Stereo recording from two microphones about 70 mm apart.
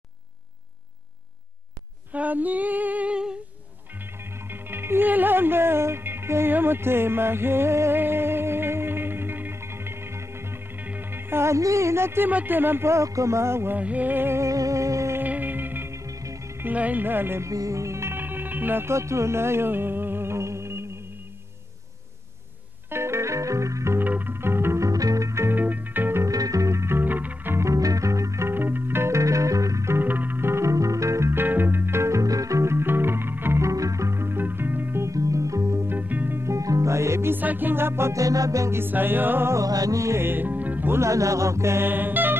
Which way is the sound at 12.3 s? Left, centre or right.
Right.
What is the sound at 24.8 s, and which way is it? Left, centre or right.
Music, right.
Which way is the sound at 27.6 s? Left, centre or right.
Right.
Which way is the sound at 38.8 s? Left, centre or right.
Right.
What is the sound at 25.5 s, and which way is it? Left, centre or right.
Music, right.